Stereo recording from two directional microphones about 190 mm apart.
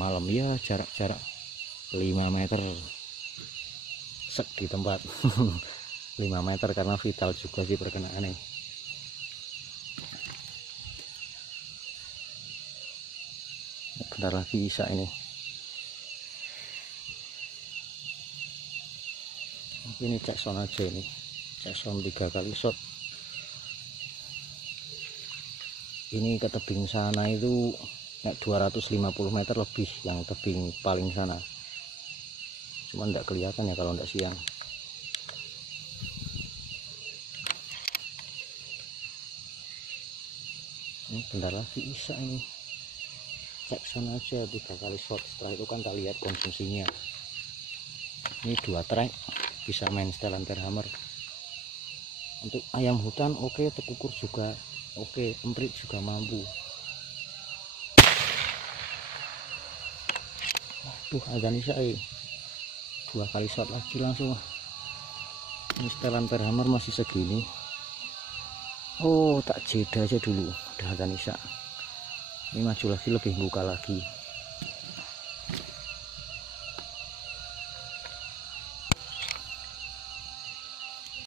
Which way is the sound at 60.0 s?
50° left (ahead or behind).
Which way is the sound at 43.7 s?
40° left (ahead or behind).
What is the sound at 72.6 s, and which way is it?
Speech, 10° left (ahead or behind).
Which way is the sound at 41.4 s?
35° left (ahead or behind).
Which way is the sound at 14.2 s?
20° left (ahead or behind).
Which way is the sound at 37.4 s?
45° left (ahead or behind).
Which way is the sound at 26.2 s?
35° left (ahead or behind).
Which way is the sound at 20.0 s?
35° left (ahead or behind).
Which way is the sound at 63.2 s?
35° left (ahead or behind).